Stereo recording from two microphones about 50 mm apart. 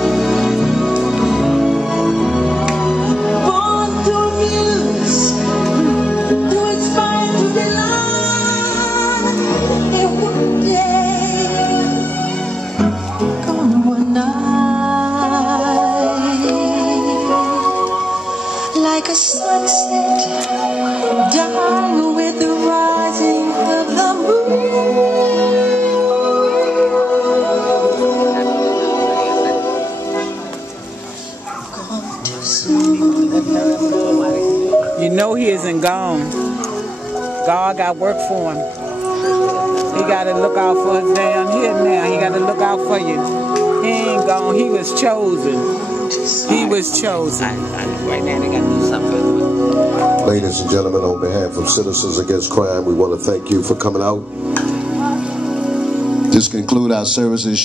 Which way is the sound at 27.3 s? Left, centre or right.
Left.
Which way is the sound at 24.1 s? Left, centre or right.
Right.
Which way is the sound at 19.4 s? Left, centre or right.
Centre.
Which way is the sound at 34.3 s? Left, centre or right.
Left.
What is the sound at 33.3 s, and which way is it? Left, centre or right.
Music, right.